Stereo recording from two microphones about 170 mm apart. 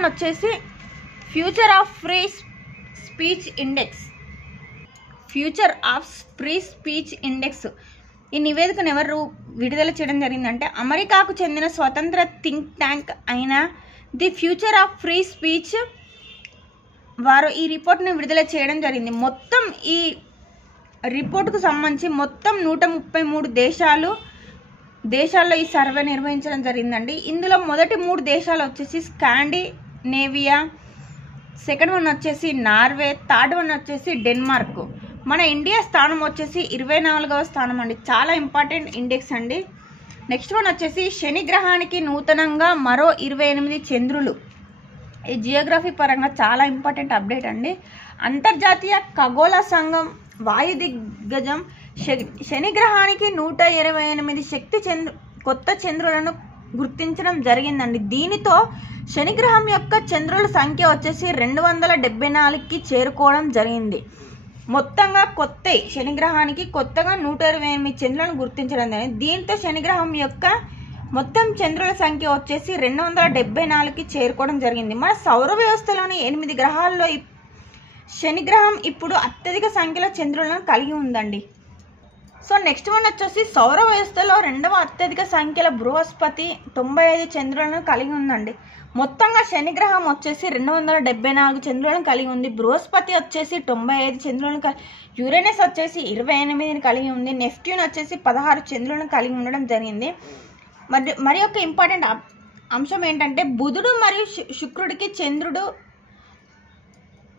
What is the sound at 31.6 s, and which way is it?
A woman's voice, centre (ahead or behind).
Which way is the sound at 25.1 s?
5° left (ahead or behind).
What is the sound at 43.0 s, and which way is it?
A woman's voice, 5° left (ahead or behind).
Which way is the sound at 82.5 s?
15° left (ahead or behind).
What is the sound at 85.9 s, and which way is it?
A woman's voice, 25° left (ahead or behind).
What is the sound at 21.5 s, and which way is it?
A woman's voice, 5° left (ahead or behind).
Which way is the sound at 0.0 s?
5° right (ahead or behind).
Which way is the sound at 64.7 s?
10° left (ahead or behind).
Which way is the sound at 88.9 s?
25° left (ahead or behind).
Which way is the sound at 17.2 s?
5° left (ahead or behind).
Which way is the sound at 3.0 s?
5° right (ahead or behind).